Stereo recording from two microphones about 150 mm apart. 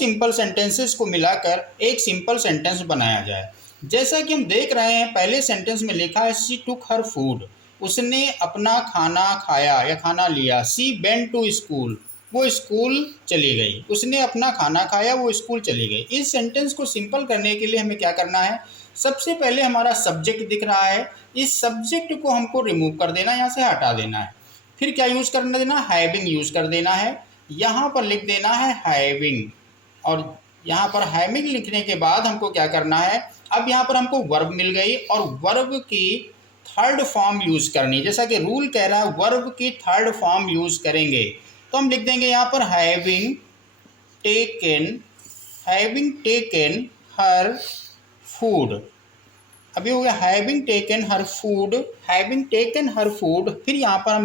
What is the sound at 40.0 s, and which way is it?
Speech, 70° left (ahead or behind).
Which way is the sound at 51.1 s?
70° left (ahead or behind).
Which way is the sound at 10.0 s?
75° left (ahead or behind).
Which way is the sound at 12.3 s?
75° left (ahead or behind).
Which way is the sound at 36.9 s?
70° left (ahead or behind).